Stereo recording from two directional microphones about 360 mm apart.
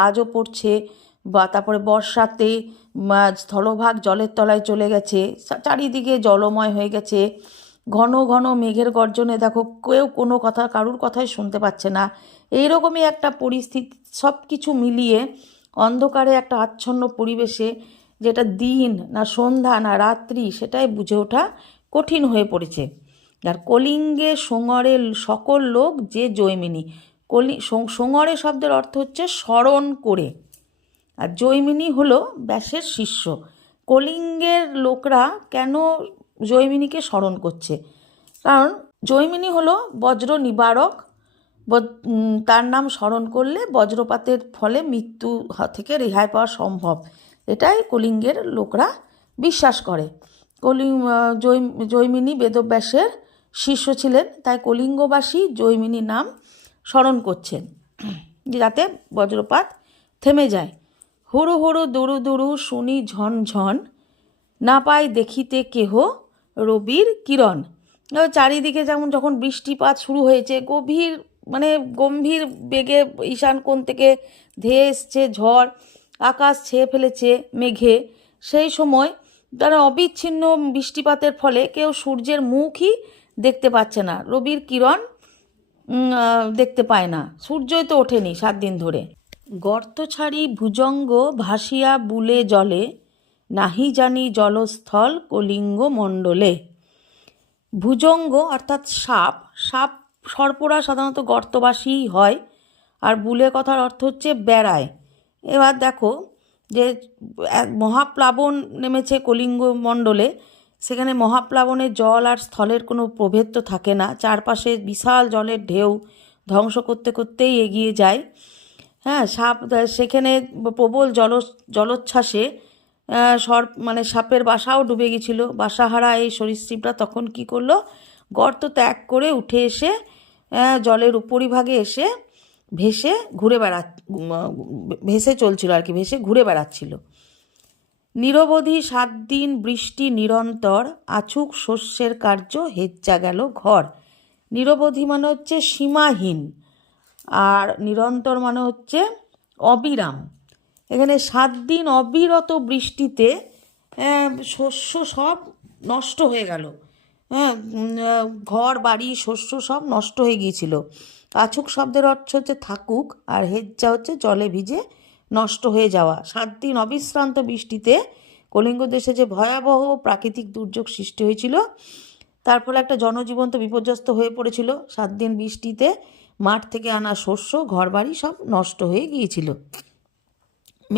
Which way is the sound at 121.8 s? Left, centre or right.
Centre.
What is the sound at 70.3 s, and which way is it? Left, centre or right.
A woman's voice, centre.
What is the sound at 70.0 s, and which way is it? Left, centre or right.
Speech, right.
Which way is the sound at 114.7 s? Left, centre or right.
Centre.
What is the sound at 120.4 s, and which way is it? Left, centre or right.
Speech, left.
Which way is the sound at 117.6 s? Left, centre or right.
Left.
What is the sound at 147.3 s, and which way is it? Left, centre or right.
Speech, centre.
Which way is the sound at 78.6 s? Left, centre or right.
Centre.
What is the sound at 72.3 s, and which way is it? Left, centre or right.
Speech, centre.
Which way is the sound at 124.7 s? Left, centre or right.
Centre.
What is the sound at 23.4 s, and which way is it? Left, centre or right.
A woman's voice, centre.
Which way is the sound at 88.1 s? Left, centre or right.
Centre.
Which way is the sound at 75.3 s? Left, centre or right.
Right.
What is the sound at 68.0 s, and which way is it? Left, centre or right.
A woman's voice, centre.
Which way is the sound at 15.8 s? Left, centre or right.
Centre.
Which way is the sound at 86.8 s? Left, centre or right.
Centre.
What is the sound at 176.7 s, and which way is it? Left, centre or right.
Speech, centre.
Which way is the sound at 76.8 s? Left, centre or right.
Centre.